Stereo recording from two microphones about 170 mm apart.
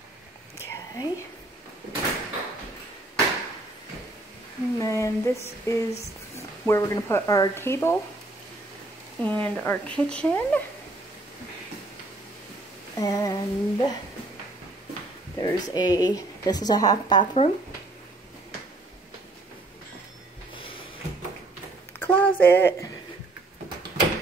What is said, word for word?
Okay. And then this is where we're going to put our table and our kitchen. And there's a, this is a half bathroom. Closet.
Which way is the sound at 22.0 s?
10° left (ahead or behind).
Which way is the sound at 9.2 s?
10° left (ahead or behind).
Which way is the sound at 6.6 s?
15° left (ahead or behind).